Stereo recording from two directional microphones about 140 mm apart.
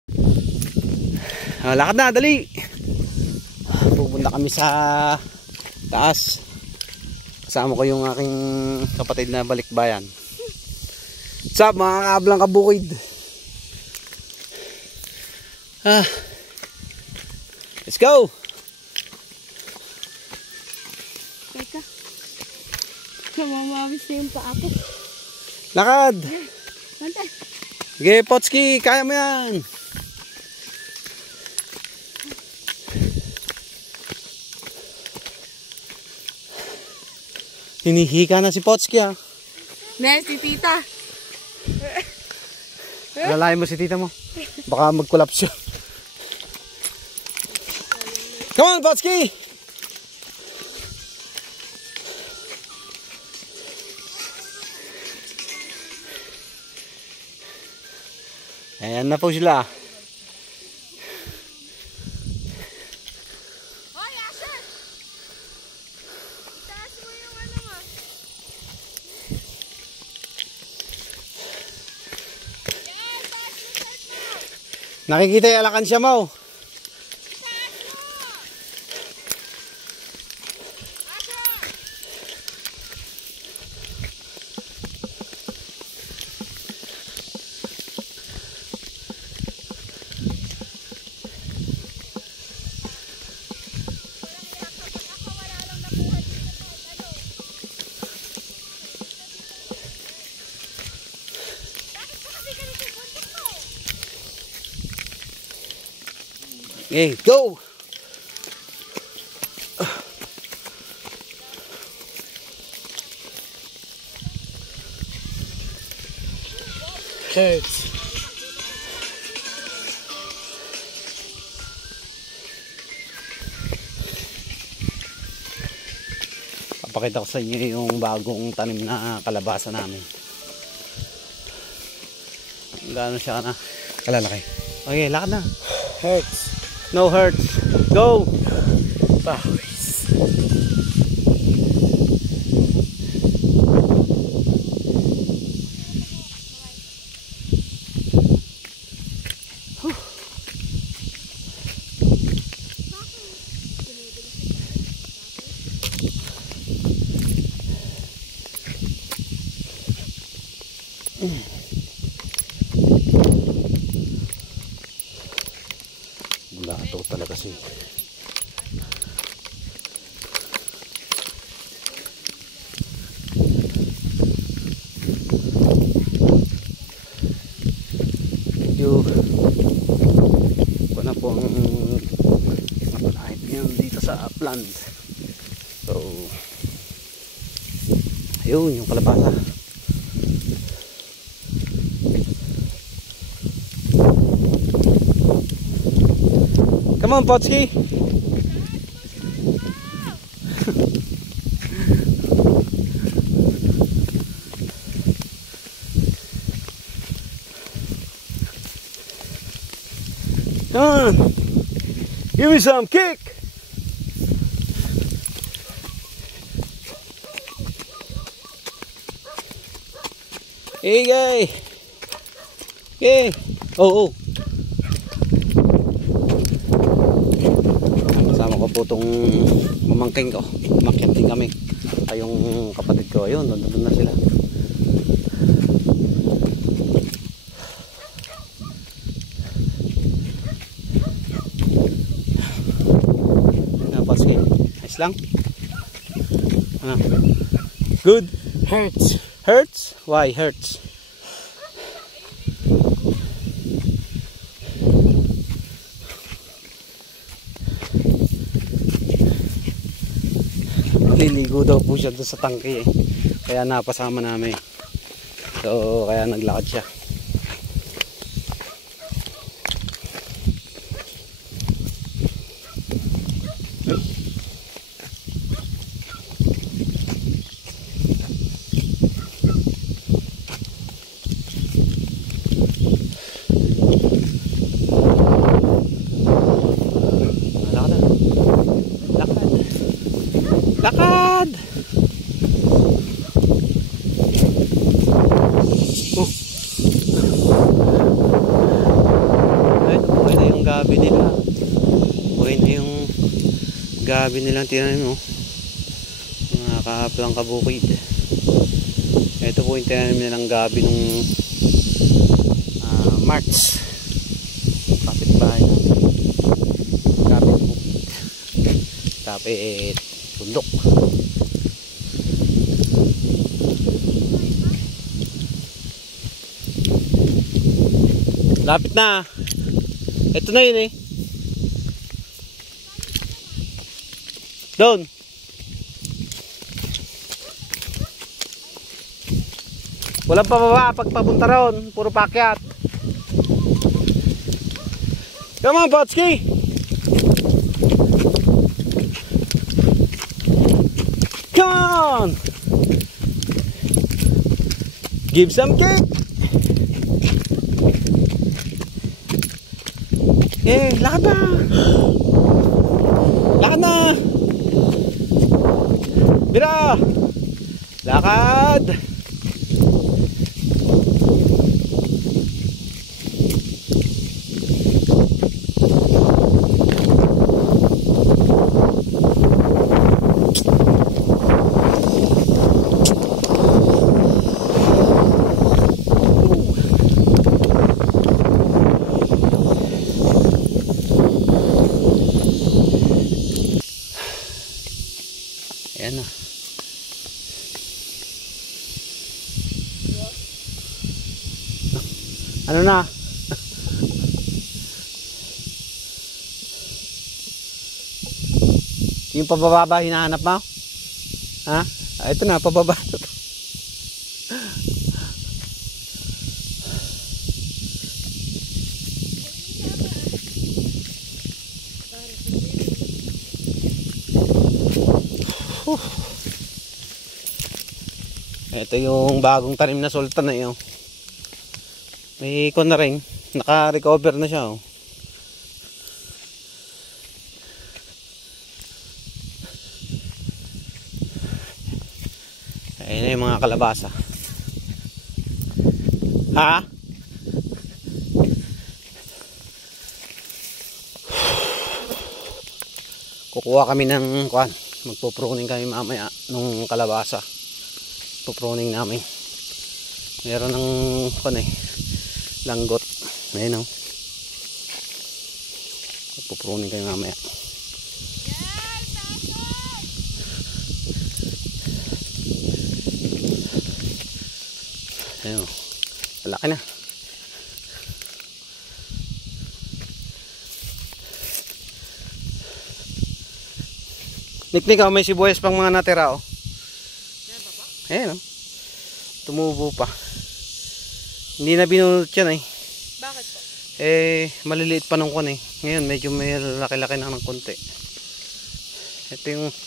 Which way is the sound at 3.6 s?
35° left (ahead or behind).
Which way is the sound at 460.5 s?
25° left (ahead or behind).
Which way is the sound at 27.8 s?
20° left (ahead or behind).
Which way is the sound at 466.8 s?
30° left (ahead or behind).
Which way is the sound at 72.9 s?
40° right (ahead or behind).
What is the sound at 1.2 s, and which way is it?
Speech, centre (ahead or behind).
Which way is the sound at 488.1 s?
20° left (ahead or behind).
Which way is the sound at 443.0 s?
50° left (ahead or behind).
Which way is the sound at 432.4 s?
55° left (ahead or behind).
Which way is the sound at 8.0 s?
20° left (ahead or behind).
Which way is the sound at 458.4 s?
10° left (ahead or behind).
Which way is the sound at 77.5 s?
45° right (ahead or behind).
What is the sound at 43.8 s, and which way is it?
Speech, 15° left (ahead or behind).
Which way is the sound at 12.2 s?
25° left (ahead or behind).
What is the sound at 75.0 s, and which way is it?
Speech, 45° left (ahead or behind).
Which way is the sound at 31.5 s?
90° right.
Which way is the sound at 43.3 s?
Centre (ahead or behind).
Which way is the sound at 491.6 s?
20° left (ahead or behind).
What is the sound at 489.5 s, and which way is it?
Speech, 15° left (ahead or behind).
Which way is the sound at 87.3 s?
50° right (ahead or behind).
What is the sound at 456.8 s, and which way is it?
Insect, 15° left (ahead or behind).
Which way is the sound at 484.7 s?
40° left (ahead or behind).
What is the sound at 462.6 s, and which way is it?
Speech, 5° left (ahead or behind).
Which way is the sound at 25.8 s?
30° left (ahead or behind).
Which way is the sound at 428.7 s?
40° left (ahead or behind).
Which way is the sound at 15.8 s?
80° left.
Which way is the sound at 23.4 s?
50° left (ahead or behind).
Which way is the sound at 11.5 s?
Centre (ahead or behind).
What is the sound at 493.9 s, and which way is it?
Speech, 10° left (ahead or behind).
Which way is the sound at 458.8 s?
20° left (ahead or behind).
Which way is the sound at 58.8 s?
5° right (ahead or behind).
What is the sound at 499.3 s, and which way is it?
Speech, 10° left (ahead or behind).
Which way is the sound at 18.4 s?
90° right.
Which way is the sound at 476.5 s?
20° left (ahead or behind).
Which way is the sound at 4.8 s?
30° left (ahead or behind).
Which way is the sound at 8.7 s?
5° right (ahead or behind).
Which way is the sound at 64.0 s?
25° left (ahead or behind).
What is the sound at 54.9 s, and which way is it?
Clink, 15° left (ahead or behind).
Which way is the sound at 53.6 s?
25° left (ahead or behind).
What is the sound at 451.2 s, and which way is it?
Wheeze, 55° left (ahead or behind).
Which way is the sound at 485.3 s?
30° left (ahead or behind).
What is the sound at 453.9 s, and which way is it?
Speech, 20° left (ahead or behind).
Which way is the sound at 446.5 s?
55° left (ahead or behind).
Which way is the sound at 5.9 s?
45° left (ahead or behind).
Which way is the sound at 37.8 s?
40° left (ahead or behind).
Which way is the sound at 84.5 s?
45° right (ahead or behind).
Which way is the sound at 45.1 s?
30° left (ahead or behind).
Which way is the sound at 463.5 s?
20° left (ahead or behind).